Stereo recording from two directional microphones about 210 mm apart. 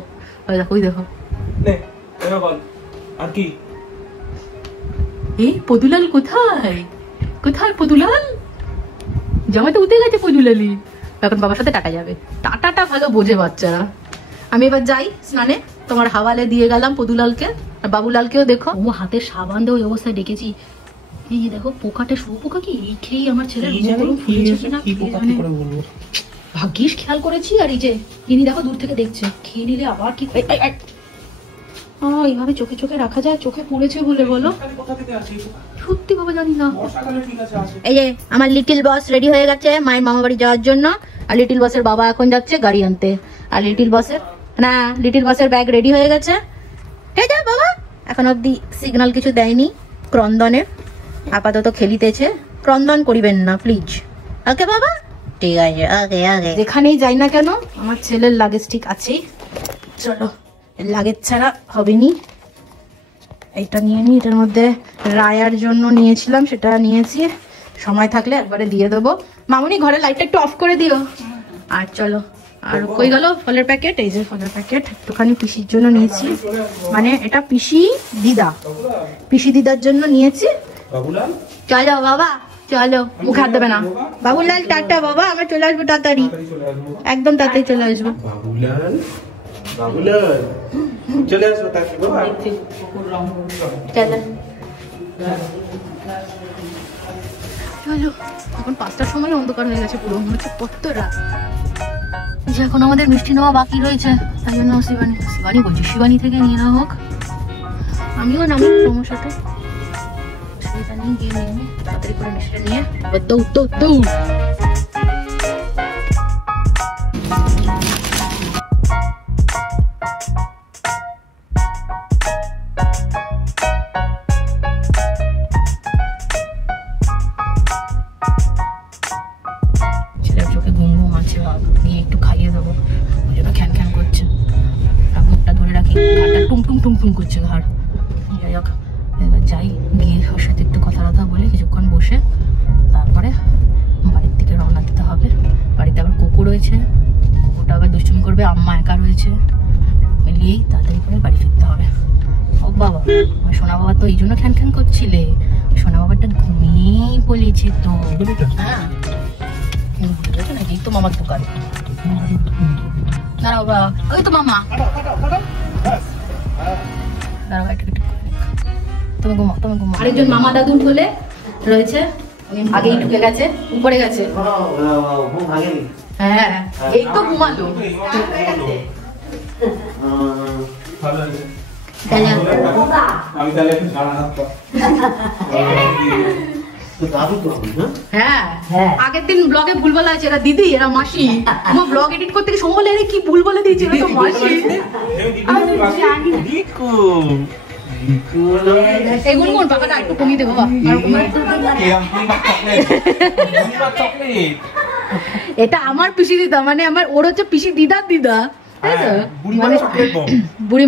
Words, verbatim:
Rồi là কই দেখো নে এবার বল আর কি এই পদুলাল কোথায় কোথায় পদুলাল জামাই তো উঠে গেছে পদুলালি এখন বাবার সাথে টাটা যাবে টাটাটা ভালো বোঝে বাচ্চারা আমি এবার যাই স্নানে তোমার হাওয়ালে দিয়ে গেলাম পদুলালকে আর বাবুলালকেও দেখো ও হাতে সাবান দিয়ে ওই অবস্থায় ডেকেছি এই যে দেখো পোকাটা শুয়োপোকা কি এই খেয়েই আমার ছেলের মুখ ফুলেছে কিনা কি পোকা কি করে বলবো ভাগ্যিস খেয়াল করেছি আর এই যে ইনি দেখো দূর থেকে দেখছে খেয়ে নিলে আবার কি হ্যাঁ এইভাবে চোখে চোখে রাখা যায় চোখে পড়েছে বলে বলো সত্যি বাবা জানি না এই যে আমার লিটল বস রেডি হয়ে গেছে মায়ের মামা বাড়ি যাওয়ার জন্য আর লিটল বসের বাবা এখন যাচ্ছে গাড়ি আনতে আর লিটল বসের না লিটল বসের ব্যাগ রেডি হয়ে গেছে এই যা বাবা এখন অব্দি সিগন্যাল কিছু দেয়নি ক্রন্দনের আপাতত খেলিতেছে ক্রন্দন করিবেন না প্লিজ ওকে বাবা ঠিক আছে ওকে ওকে যেখানেই যাই না কেন আমার ছেলের লাগেজ ঠিক আছেই চলো লাগেজ ছাড়া হবে নি এটা নিয়ে নি এটার মধ্যে রায়ার জন্য নিয়েছিলাম সেটা নিয়েছি সময় থাকলে একবারে দিয়ে দেবো মামুনি ঘরের লাইটটা একটু অফ করে দিও আর চলো আর কই গেল ফলের প্যাকেট এই যে ফলের প্যাকেট একটুখানি পিসির জন্য নিয়েছি মানে এটা পিসি দিদা পিসি দিদার জন্য নিয়েছি চলো বাবা চলো মুখ হাত দেবে না বাবুলাল টাটা বাবা আমরা চলে আসবো তাড়াতাড়ি একদম তাড়াতাড়ি চলে আসবো বাবুলাল বাবুলাল চলে আসবো তাড়াতাড়ি বাবা চলো চলো এখন পাঁচটার সময় অন্ধকার হয়ে গেছে পুরো মনে হচ্ছে কত রাত এখন আমাদের মিষ্টি নেওয়া বাকি রয়েছে তাই জন্য শিবানী শিবানী বলছি শিবানী থেকে নিয়ে নেওয়া হোক আমিও নামি তোমার সাথে সেটা নিয়ে গিয়ে নিয়ে তাড়াতাড়ি করে মিষ্টিটা নিয়ে দৌড় দৌড় দৌড় করছে ঘাড় যাই হোক এবার যাই গিয়ে ওর সাথে একটু কথা কথা বলে কিছুক্ষণ বসে তারপরে বাড়ির দিকে রওনা দিতে হবে বাড়িতে আবার কুকুর রয়েছে কুকুরটা আবার দুষ্টুমি করবে আম্মা একা রয়েছে মিলিয়েই তাড়াতাড়ি করে বাড়ি ফিরতে হবে ও বাবা আমার সোনা বাবা তো এই জন্য খ্যান খ্যান করছিলে সোনা বাবাটা ঘুমিয়েই পড়েছে তো হ্যাঁ নাকি তো মামার দোকান দাঁড়াও বাবা ওই তো মামা আরেকজন মামা দাদুর কোলে রয়েছে আগেই ঢুকে গেছে উপরে গেছে হ্যাঁ এই তো ঘুমালো হ্যাঁ আগের দিন ব্লগে ভুল বলা আছে এরা দিদি এরা মাসি আমার ব্লগ এডিট করতে গিয়ে সময় এরা কি ভুল বলে দিয়েছে এরা তো মাসি এগুলো কোন পাকাটা একটু কমিয়ে দেবো এটা আমার পিসি দিদা মানে আমার ওর হচ্ছে পিসি দিদার দিদা বুড়ি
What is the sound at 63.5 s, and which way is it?
A woman's voice, 10° left (ahead or behind).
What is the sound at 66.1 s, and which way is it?
A woman's voice, 15° left (ahead or behind).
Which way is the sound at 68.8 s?
15° left (ahead or behind).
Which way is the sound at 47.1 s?
5° left (ahead or behind).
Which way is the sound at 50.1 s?
5° left (ahead or behind).